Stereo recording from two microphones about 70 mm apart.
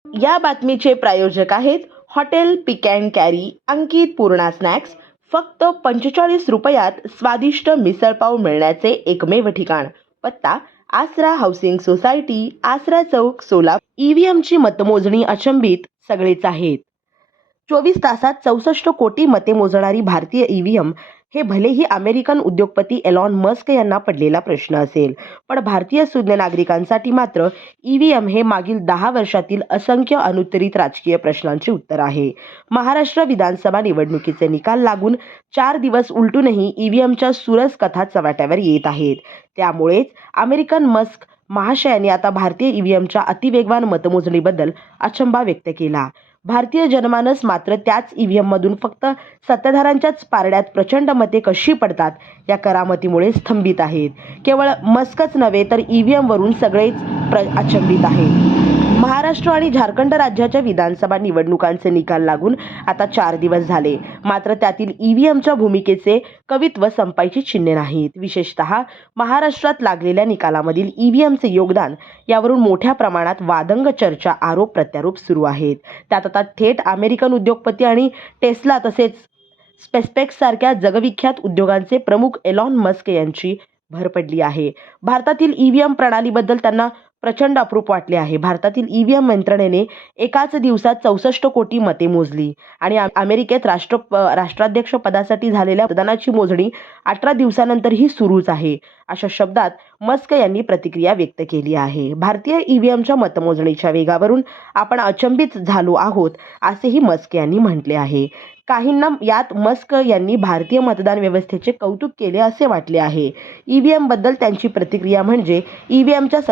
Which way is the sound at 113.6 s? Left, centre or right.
Right.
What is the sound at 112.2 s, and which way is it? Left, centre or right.
A woman's voice, right.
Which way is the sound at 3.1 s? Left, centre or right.
Right.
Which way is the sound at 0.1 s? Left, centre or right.
Right.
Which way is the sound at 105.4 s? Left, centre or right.
Right.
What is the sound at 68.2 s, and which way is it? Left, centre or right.
Speech, centre.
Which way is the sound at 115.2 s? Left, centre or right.
Right.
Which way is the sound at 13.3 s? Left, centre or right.
Right.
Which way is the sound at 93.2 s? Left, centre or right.
Right.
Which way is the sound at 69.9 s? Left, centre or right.
Right.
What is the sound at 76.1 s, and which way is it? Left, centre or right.
A woman's voice, right.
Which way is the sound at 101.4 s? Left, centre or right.
Right.